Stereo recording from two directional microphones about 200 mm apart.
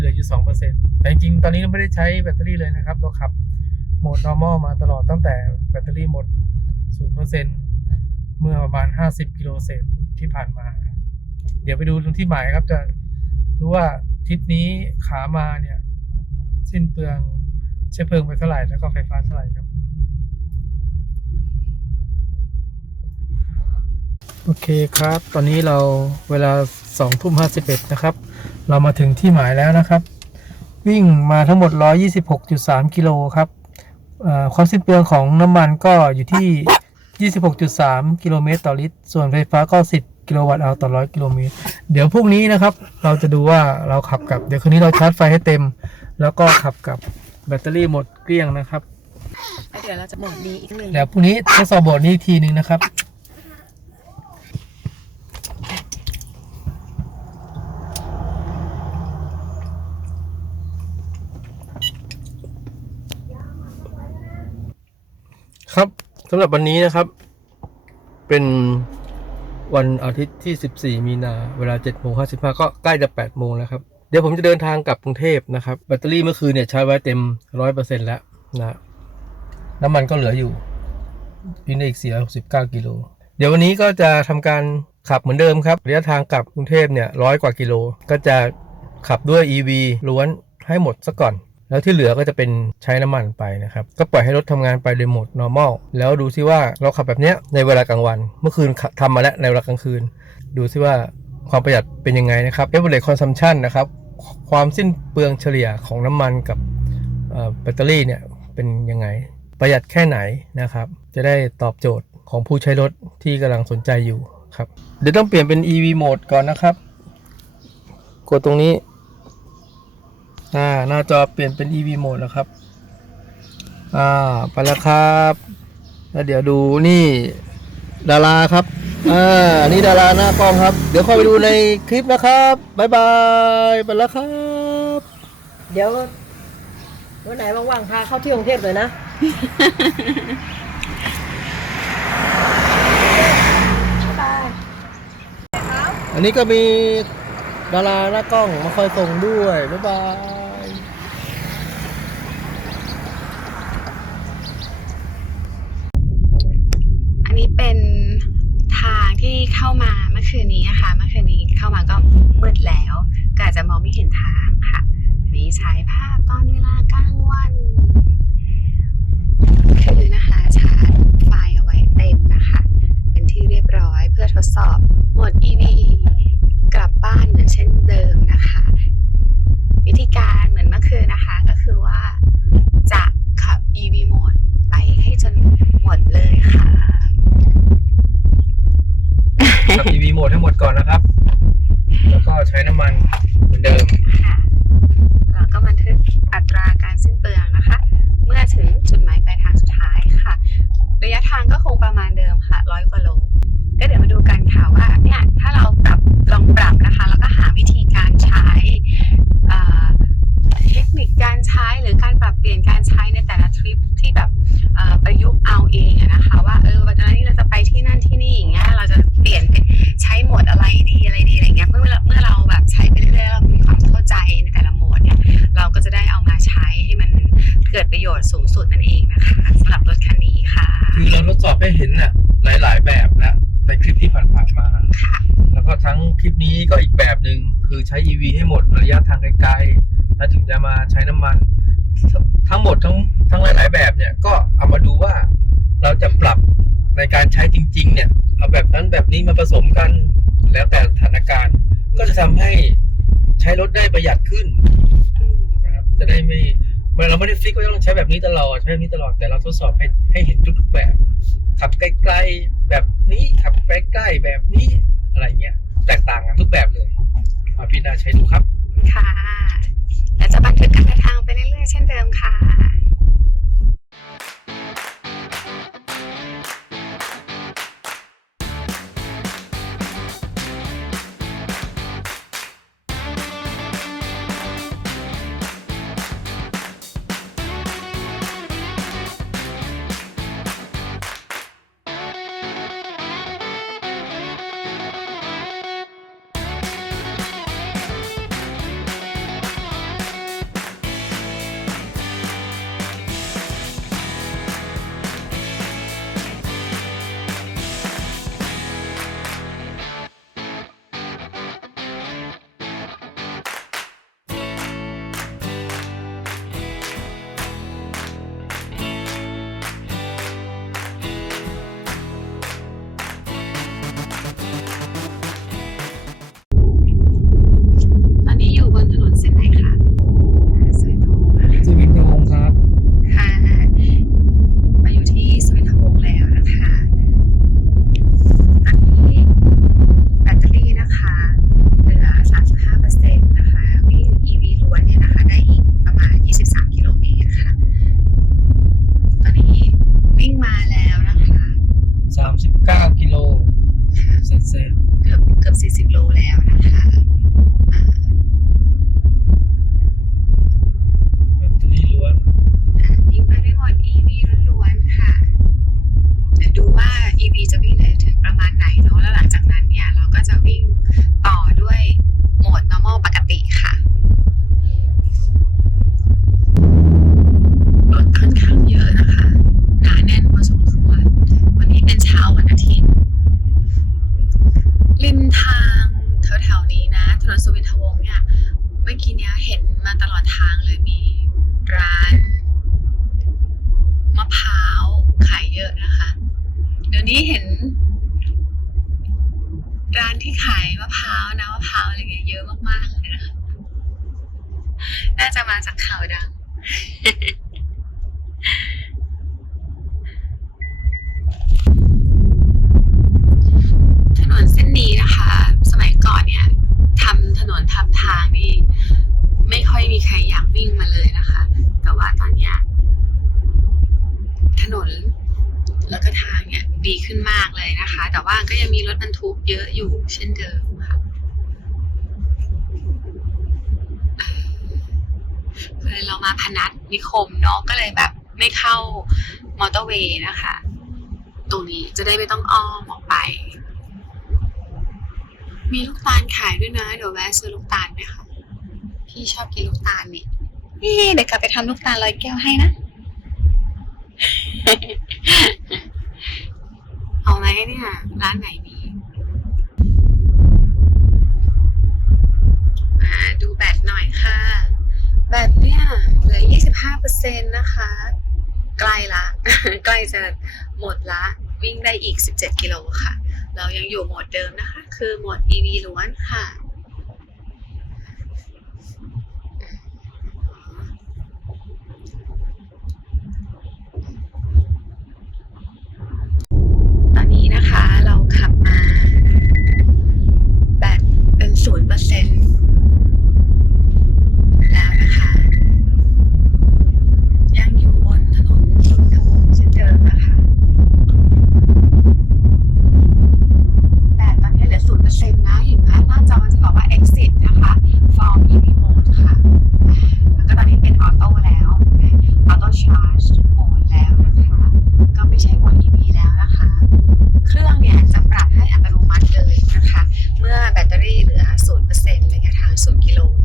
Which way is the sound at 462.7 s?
5° right (ahead or behind).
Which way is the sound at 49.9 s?
50° right (ahead or behind).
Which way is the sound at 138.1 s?
25° left (ahead or behind).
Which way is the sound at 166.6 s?
10° left (ahead or behind).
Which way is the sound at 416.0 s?
Centre (ahead or behind).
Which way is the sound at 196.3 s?
5° left (ahead or behind).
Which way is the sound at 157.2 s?
10° left (ahead or behind).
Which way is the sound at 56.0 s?
10° right (ahead or behind).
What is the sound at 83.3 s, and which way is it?
A man's voice, 5° right (ahead or behind).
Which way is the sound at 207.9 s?
5° left (ahead or behind).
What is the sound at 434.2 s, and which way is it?
Music, 20° left (ahead or behind).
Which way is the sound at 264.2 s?
45° left (ahead or behind).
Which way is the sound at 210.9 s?
10° left (ahead or behind).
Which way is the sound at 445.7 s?
5° left (ahead or behind).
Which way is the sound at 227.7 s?
5° left (ahead or behind).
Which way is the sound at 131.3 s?
Centre (ahead or behind).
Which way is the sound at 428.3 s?
Centre (ahead or behind).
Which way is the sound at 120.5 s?
5° right (ahead or behind).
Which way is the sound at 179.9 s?
5° left (ahead or behind).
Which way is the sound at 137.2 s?
55° left (ahead or behind).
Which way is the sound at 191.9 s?
15° left (ahead or behind).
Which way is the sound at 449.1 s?
25° left (ahead or behind).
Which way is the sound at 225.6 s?
5° left (ahead or behind).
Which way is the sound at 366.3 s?
5° left (ahead or behind).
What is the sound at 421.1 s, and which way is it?
Whispering, 20° right (ahead or behind).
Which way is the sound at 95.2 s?
15° right (ahead or behind).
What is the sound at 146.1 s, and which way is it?
Speech, 5° left (ahead or behind).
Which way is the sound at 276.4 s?
Centre (ahead or behind).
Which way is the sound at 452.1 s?
10° left (ahead or behind).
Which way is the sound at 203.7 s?
5° left (ahead or behind).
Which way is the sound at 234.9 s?
10° left (ahead or behind).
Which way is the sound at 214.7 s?
10° left (ahead or behind).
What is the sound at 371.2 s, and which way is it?
Music, 5° left (ahead or behind).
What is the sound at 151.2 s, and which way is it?
Vehicle, 45° right (ahead or behind).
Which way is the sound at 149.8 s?
25° left (ahead or behind).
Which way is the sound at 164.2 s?
5° left (ahead or behind).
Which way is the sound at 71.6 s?
Centre (ahead or behind).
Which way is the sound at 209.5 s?
5° left (ahead or behind).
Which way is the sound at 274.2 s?
Centre (ahead or behind).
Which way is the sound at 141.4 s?
Centre (ahead or behind).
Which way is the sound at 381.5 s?
Centre (ahead or behind).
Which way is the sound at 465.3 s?
20° right (ahead or behind).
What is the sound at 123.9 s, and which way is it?
A man's voice, 5° right (ahead or behind).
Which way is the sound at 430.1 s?
Centre (ahead or behind).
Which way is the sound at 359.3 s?
20° left (ahead or behind).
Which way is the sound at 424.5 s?
10° left (ahead or behind).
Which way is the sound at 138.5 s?
Centre (ahead or behind).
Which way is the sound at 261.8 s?
45° left (ahead or behind).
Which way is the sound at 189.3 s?
15° left (ahead or behind).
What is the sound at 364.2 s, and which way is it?
Vehicle, centre (ahead or behind).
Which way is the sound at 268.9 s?
5° left (ahead or behind).